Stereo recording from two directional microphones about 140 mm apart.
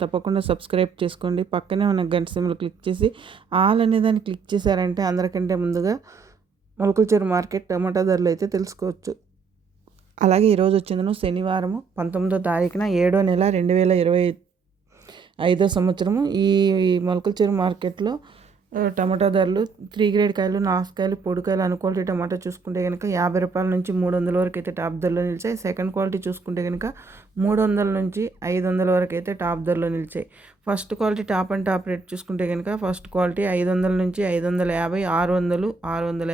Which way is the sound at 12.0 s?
5° right (ahead or behind).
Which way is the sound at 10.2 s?
50° right (ahead or behind).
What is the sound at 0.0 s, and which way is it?
Speech, 40° right (ahead or behind).